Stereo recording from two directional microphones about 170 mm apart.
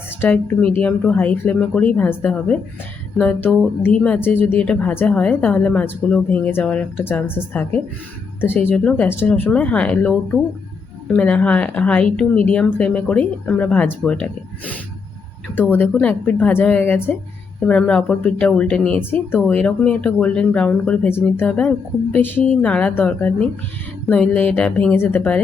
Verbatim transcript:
গ্যাসটা একটু medium to high ফ্লেমে করেই ভাজতে হবে, নয়তো ধিম আঁচে যদি এটা ভাজা হয় তাহলে মাছগুলো ভেঙে যাওয়ার একটা চান্সেস থাকে। তো সেই জন্য গ্যাসটা সবসময় হাই লো টু মানে হাই হাই টু মিডিয়াম ফ্লেমে করেই আমরা ভাজবো এটাকে। তো দেখুন এক পিঠ ভাজা হয়ে গেছে, এবার আমরা অপর পিঠটা উল্টে নিয়েছি। তো এরকমই একটা গোল্ডেন ব্রাউন করে ভেজে নিতে হবে, আর খুব বেশি নাড়ার দরকার নেই, নইলে এটা ভেঙে যেতে পারে।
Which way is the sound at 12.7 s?
5° left (ahead or behind).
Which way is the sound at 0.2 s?
10° left (ahead or behind).